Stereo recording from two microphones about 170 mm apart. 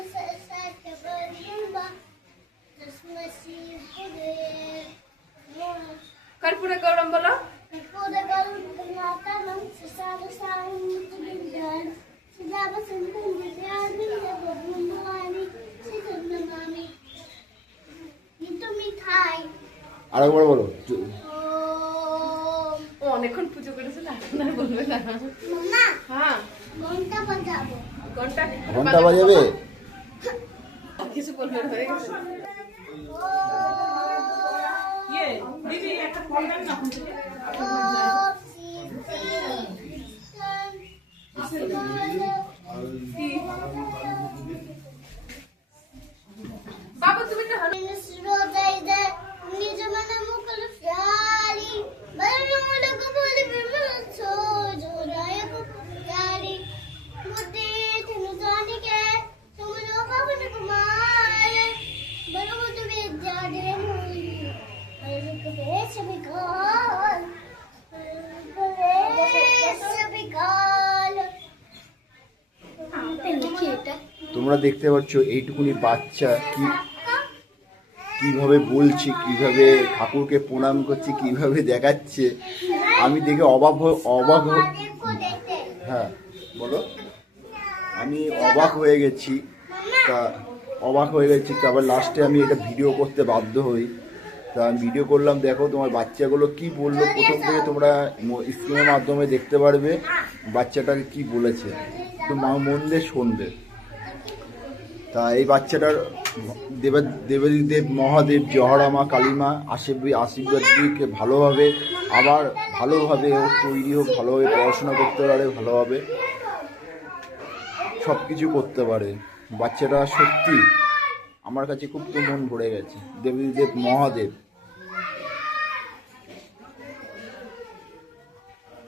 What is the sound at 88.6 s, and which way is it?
A child's voice, centre (ahead or behind).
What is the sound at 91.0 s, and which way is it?
Speech, 10° right (ahead or behind).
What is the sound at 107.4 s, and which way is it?
A man's voice, centre (ahead or behind).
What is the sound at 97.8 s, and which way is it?
Speech, 5° right (ahead or behind).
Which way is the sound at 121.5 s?
5° right (ahead or behind).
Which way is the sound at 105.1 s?
20° right (ahead or behind).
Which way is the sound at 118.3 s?
10° right (ahead or behind).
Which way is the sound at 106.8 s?
Centre (ahead or behind).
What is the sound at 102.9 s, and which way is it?
Speech, 10° right (ahead or behind).